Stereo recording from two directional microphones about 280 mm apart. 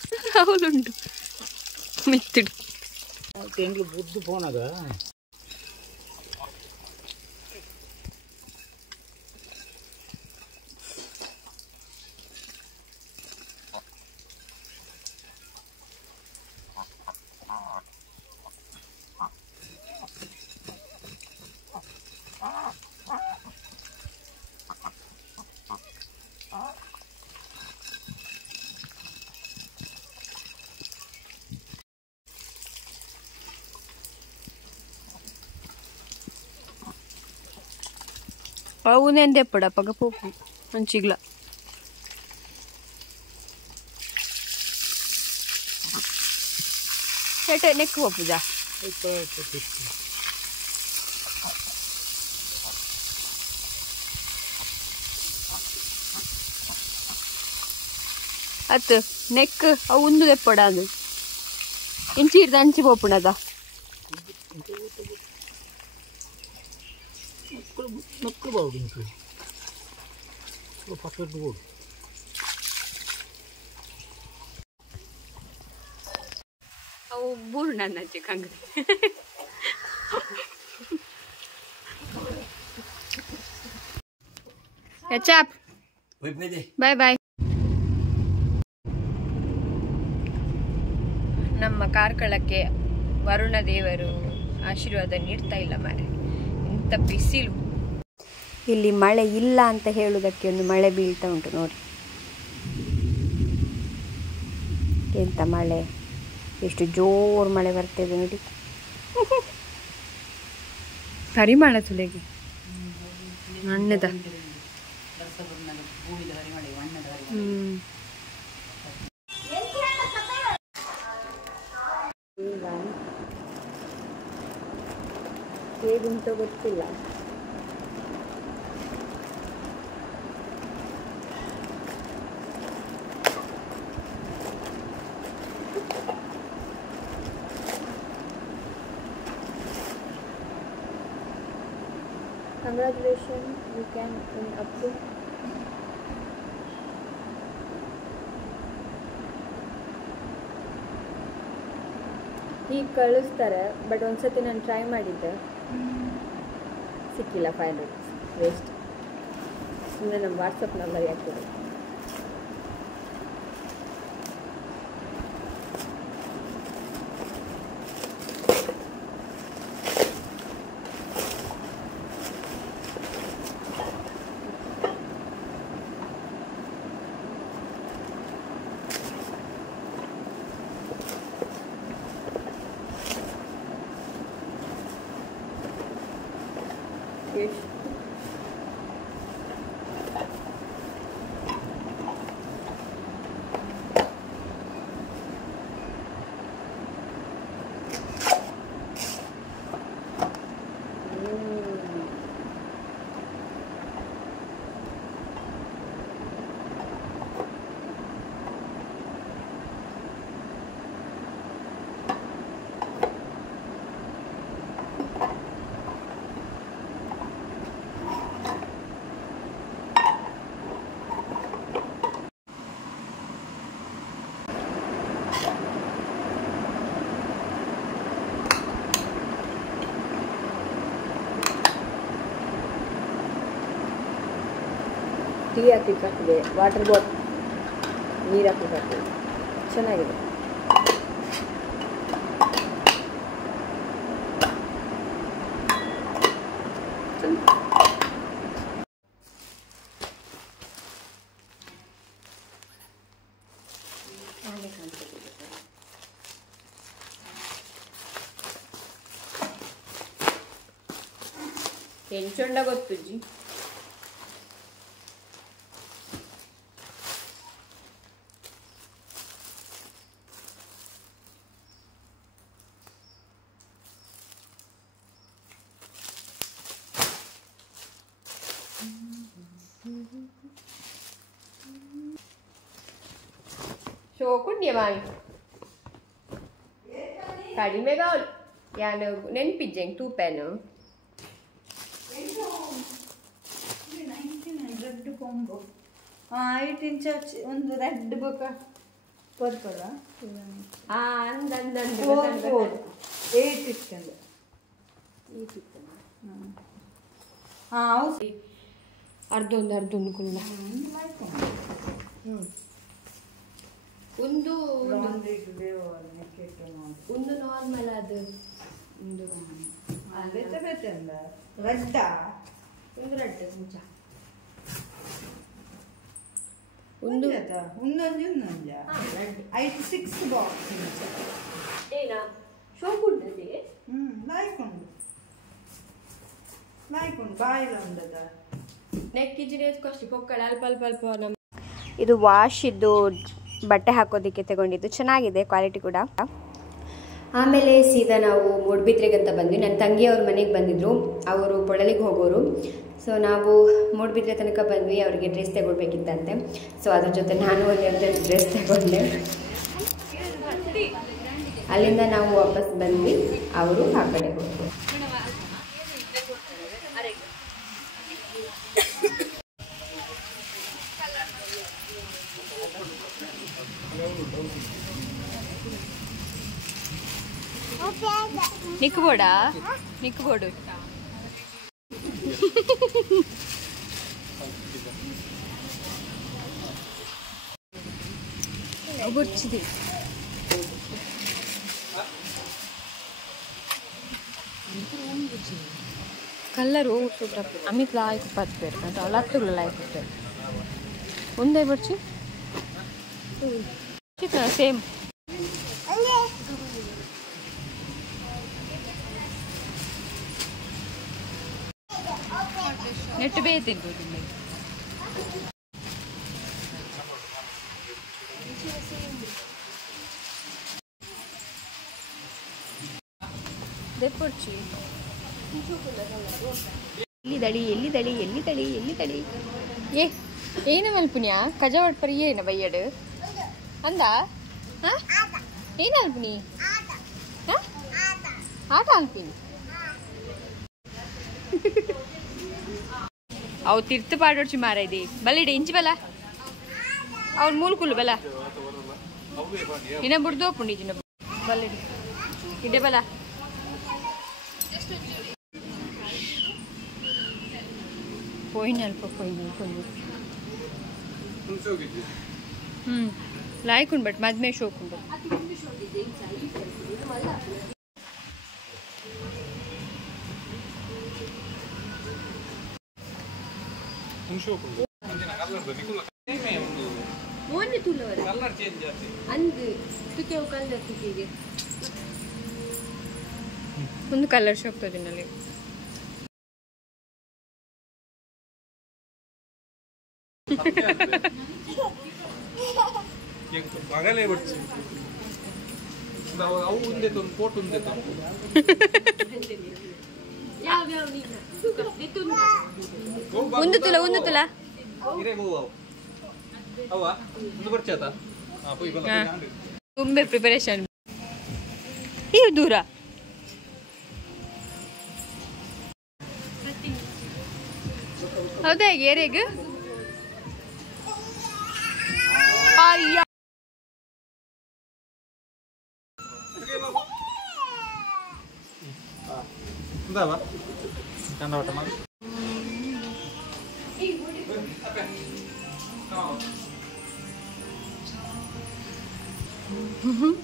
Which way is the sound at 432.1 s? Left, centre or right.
Right.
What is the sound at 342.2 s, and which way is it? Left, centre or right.
A woman's voice, centre.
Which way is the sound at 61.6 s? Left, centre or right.
Centre.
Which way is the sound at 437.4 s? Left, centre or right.
Centre.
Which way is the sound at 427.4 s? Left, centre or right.
Centre.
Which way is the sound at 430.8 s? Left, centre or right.
Centre.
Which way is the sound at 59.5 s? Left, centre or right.
Left.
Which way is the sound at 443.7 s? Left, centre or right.
Centre.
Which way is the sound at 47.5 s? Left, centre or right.
Centre.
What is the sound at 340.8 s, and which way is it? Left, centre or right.
Speech, right.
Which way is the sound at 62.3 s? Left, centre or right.
Centre.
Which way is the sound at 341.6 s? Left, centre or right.
Centre.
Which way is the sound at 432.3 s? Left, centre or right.
Centre.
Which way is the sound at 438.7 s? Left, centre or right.
Centre.